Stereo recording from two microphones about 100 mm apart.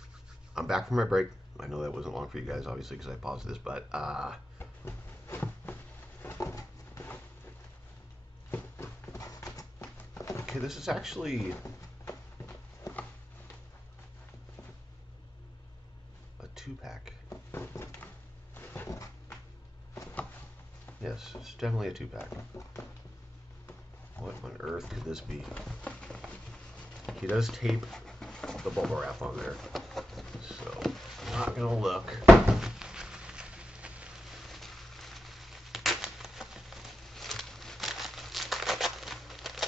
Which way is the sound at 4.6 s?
25° left (ahead or behind).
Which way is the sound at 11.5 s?
25° left (ahead or behind).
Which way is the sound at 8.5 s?
25° left (ahead or behind).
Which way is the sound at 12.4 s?
20° left (ahead or behind).